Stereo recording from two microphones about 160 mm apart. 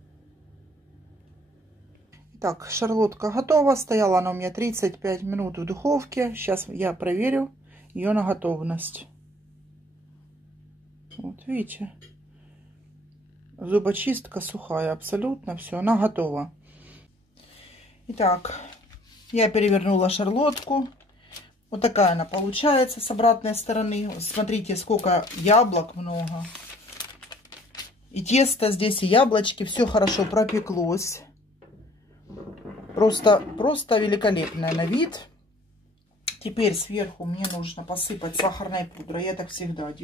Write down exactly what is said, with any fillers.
Так, шарлотка готова. Стояла она у меня тридцать пять минут в духовке. Сейчас я проверю ее на готовность. Вот видите, зубочистка сухая абсолютно, все, она готова. Итак, я перевернула шарлотку. Вот такая она получается с обратной стороны. Смотрите, сколько яблок много. И тесто здесь, и яблочки, все хорошо пропеклось. Просто, просто великолепная на вид. Теперь сверху мне нужно посыпать сахарной пудрой. Я так всегда делаю.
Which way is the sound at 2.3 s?
20° right (ahead or behind).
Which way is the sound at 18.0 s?
40° left (ahead or behind).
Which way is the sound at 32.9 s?
25° left (ahead or behind).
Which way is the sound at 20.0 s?
35° left (ahead or behind).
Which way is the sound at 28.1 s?
45° left (ahead or behind).